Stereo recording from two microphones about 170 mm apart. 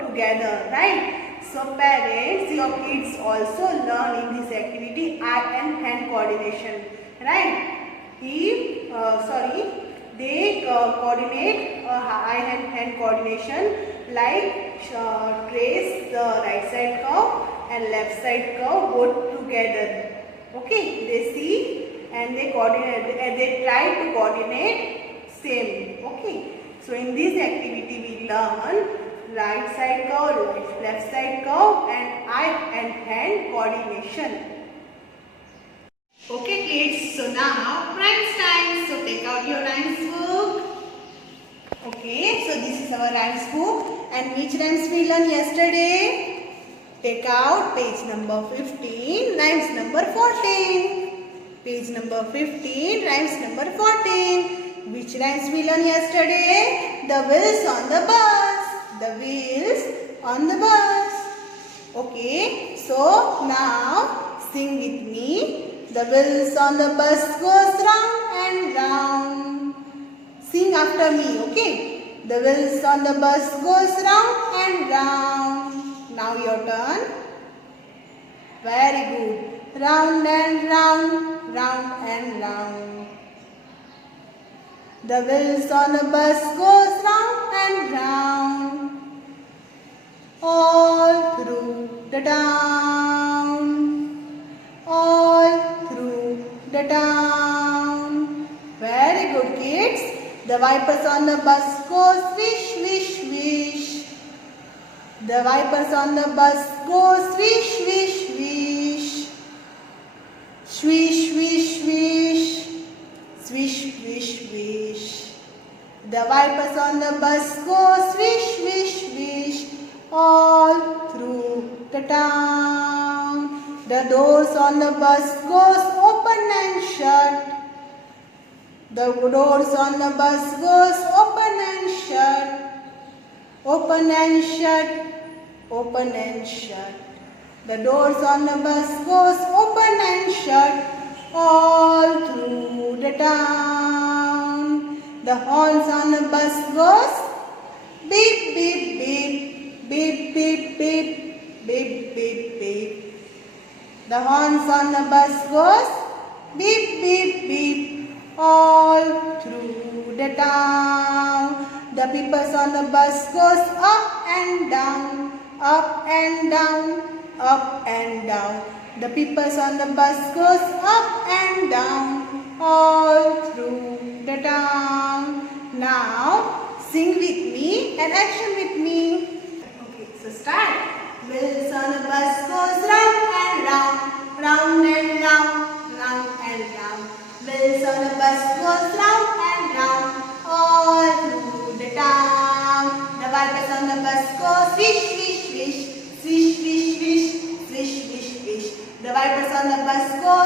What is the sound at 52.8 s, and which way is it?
A woman's voice, 35° left (ahead or behind).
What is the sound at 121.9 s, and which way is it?
A woman's voice, 25° left (ahead or behind).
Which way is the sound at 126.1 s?
25° left (ahead or behind).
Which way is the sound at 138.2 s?
30° left (ahead or behind).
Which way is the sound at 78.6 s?
30° left (ahead or behind).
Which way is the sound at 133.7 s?
30° left (ahead or behind).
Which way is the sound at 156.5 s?
30° left (ahead or behind).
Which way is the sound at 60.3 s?
30° left (ahead or behind).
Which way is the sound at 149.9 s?
30° left (ahead or behind).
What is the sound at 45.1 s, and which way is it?
A woman's voice, 35° left (ahead or behind).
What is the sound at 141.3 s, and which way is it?
Speech, 25° left (ahead or behind).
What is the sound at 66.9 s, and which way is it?
Child singing, 25° left (ahead or behind).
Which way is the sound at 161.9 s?
30° left (ahead or behind).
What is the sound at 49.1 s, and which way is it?
A woman's voice, 30° left (ahead or behind).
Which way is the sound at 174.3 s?
30° left (ahead or behind).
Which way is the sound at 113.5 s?
25° left (ahead or behind).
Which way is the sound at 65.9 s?
30° left (ahead or behind).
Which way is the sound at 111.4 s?
25° left (ahead or behind).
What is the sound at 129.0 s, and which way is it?
Speech, 30° left (ahead or behind).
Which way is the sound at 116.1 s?
25° left (ahead or behind).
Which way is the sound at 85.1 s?
25° left (ahead or behind).